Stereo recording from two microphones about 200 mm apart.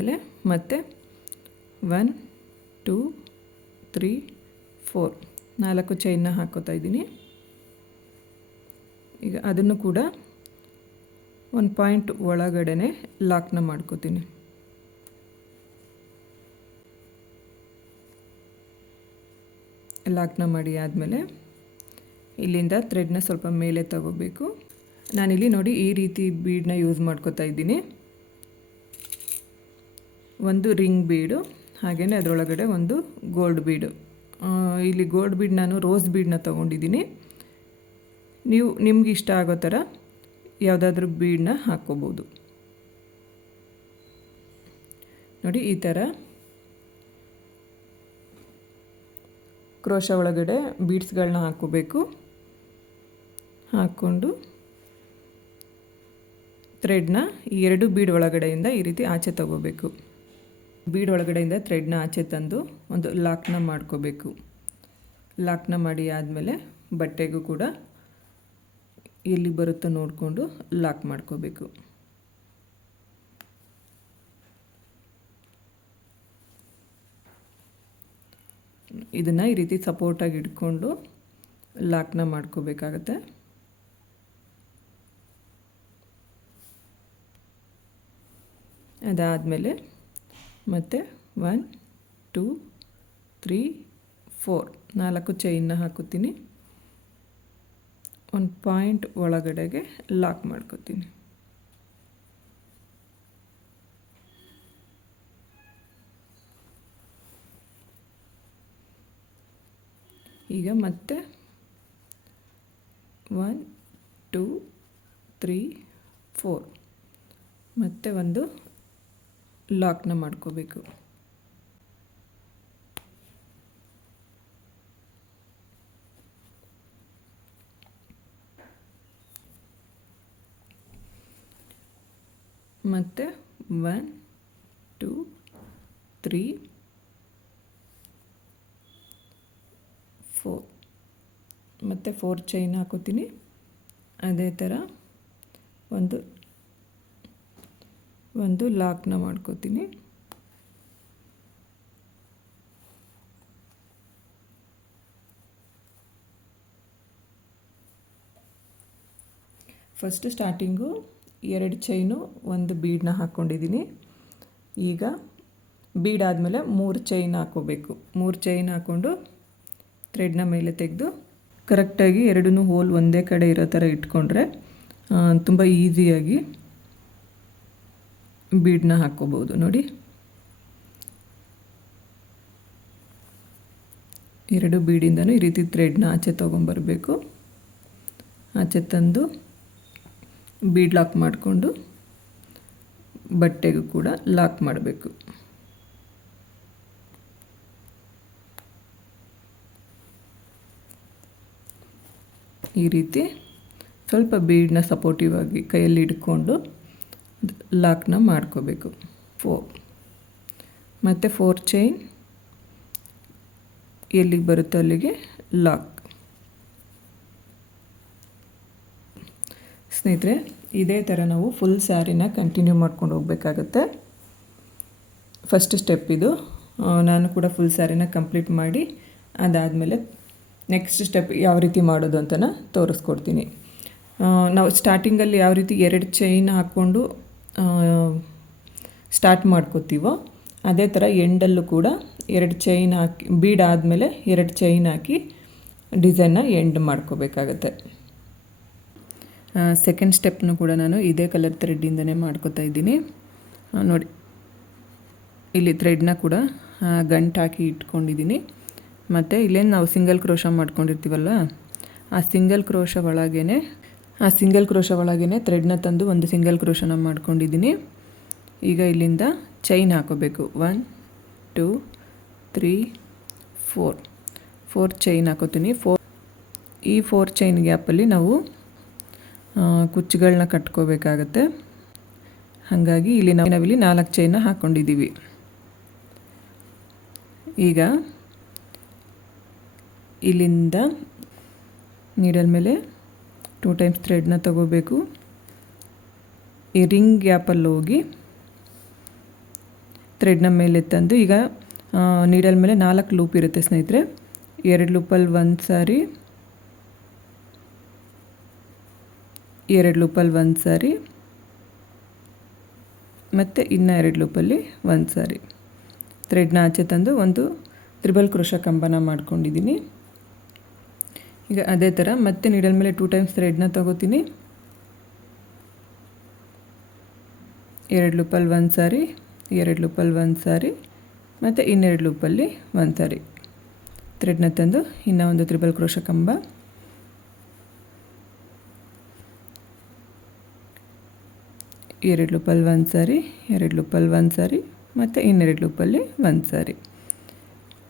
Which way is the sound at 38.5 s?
50° left (ahead or behind).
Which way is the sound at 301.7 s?
45° left (ahead or behind).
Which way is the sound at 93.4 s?
50° left (ahead or behind).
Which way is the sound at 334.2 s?
45° left (ahead or behind).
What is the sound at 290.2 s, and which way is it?
Speech, 45° left (ahead or behind).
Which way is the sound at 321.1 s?
45° left (ahead or behind).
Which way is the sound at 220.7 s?
40° left (ahead or behind).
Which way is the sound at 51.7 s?
45° left (ahead or behind).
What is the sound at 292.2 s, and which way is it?
A woman's voice, 45° left (ahead or behind).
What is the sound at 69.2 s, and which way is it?
Speech, 50° left (ahead or behind).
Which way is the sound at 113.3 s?
50° left (ahead or behind).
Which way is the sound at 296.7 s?
45° left (ahead or behind).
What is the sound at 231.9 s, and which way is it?
Speech, 25° left (ahead or behind).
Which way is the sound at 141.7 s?
35° left (ahead or behind).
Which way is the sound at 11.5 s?
55° left (ahead or behind).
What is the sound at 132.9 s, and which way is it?
Speech, 50° left (ahead or behind).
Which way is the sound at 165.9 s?
20° left (ahead or behind).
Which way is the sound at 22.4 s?
50° left (ahead or behind).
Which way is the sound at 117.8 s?
50° left (ahead or behind).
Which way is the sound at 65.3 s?
45° left (ahead or behind).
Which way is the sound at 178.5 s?
55° left (ahead or behind).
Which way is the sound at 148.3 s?
35° left (ahead or behind).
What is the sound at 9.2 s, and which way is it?
Speech, 50° left (ahead or behind).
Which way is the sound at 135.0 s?
50° left (ahead or behind).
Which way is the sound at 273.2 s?
50° left (ahead or behind).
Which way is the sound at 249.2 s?
45° left (ahead or behind).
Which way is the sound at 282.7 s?
55° left (ahead or behind).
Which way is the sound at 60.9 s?
40° left (ahead or behind).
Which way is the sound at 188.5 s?
50° left (ahead or behind).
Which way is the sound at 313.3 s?
50° left (ahead or behind).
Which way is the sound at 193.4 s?
55° left (ahead or behind).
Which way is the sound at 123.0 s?
30° left (ahead or behind).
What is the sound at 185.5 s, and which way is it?
Speech, 50° left (ahead or behind).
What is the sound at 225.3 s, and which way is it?
Speech, 20° left (ahead or behind).